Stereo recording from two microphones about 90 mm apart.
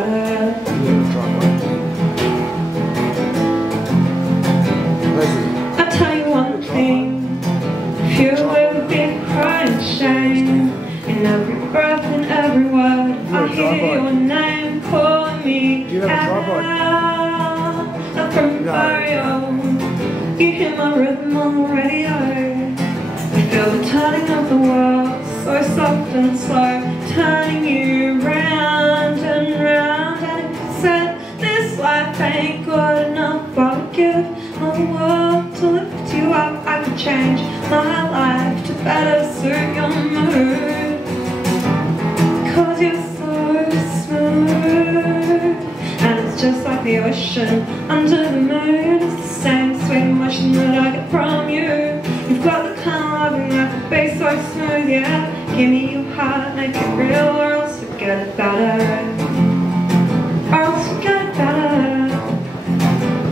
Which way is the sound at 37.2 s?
5° right (ahead or behind).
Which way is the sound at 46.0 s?
5° right (ahead or behind).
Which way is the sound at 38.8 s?
5° right (ahead or behind).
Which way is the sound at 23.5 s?
10° right (ahead or behind).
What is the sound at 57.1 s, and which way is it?
Music, 10° right (ahead or behind).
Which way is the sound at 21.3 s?
25° right (ahead or behind).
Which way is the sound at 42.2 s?
Centre (ahead or behind).